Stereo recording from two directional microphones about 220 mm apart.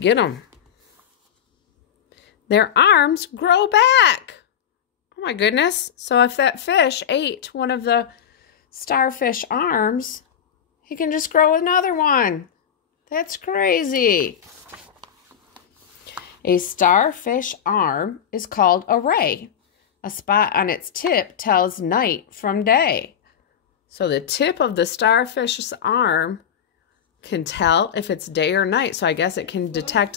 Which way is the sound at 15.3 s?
10° right (ahead or behind).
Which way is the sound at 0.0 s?
55° left (ahead or behind).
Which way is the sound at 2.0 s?
50° left (ahead or behind).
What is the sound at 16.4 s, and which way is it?
Speech, 40° left (ahead or behind).